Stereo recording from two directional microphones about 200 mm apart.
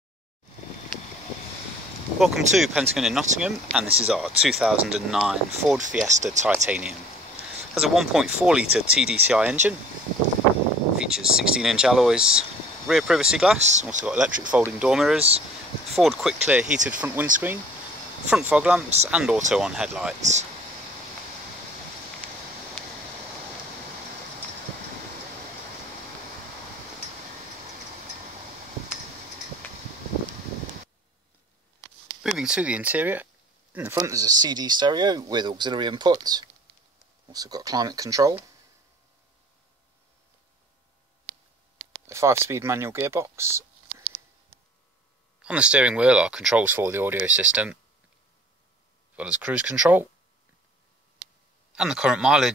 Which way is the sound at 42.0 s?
15° right (ahead or behind).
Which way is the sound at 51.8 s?
5° right (ahead or behind).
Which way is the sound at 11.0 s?
5° right (ahead or behind).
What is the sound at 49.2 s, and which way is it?
Speech, 5° right (ahead or behind).